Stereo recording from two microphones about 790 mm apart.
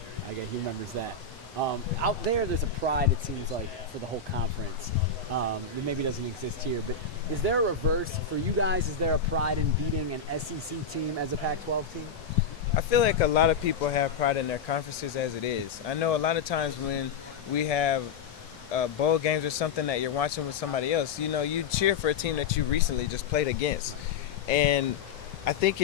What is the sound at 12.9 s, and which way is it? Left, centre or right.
Speech, left.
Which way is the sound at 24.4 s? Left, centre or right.
Left.